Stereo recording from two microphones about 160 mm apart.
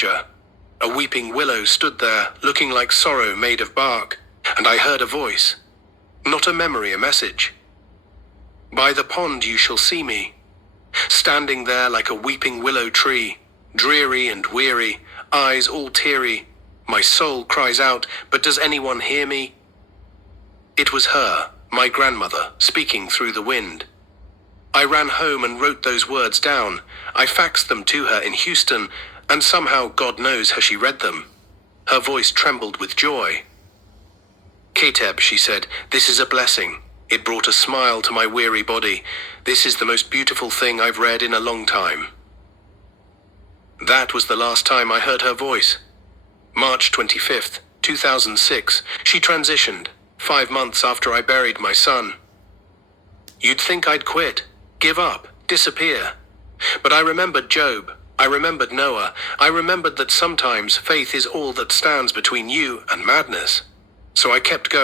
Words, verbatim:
A weeping willow stood there, looking like sorrow made of bark, and I heard a voice. Not a memory, a message. By the pond you shall see me, standing there like a weeping willow tree, dreary and weary, eyes all teary. My soul cries out, but does anyone hear me? It was her, my grandmother, speaking through the wind. I ran home and wrote those words down. I faxed them to her in Houston, and somehow, God knows how she read them. Her voice trembled with joy. Kateb, she said, this is a blessing. It brought a smile to my weary body. This is the most beautiful thing I've read in a long time. That was the last time I heard her voice. March twenty-fifth, two thousand six, she transitioned, five months after I buried my son. You'd think I'd quit, give up, disappear. But I remembered Job, I remembered Noah, I remembered that sometimes faith is all that stands between you and madness. So I kept going.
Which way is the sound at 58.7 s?
Centre (ahead or behind).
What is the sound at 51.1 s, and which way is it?
Speech, 15° left (ahead or behind).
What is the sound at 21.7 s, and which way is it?
A man's voice, 15° left (ahead or behind).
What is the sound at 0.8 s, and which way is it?
Speech, centre (ahead or behind).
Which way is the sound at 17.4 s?
20° left (ahead or behind).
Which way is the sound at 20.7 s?
Centre (ahead or behind).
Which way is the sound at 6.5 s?
20° left (ahead or behind).